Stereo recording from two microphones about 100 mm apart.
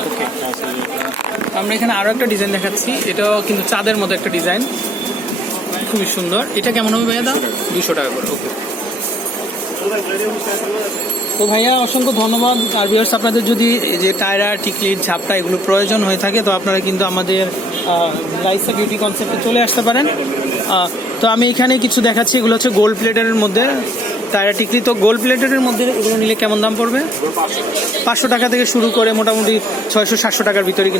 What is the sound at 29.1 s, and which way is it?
A man's voice, 40° left (ahead or behind).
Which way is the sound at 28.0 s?
25° left (ahead or behind).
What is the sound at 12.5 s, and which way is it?
Speech, 70° left (ahead or behind).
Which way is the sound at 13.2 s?
45° left (ahead or behind).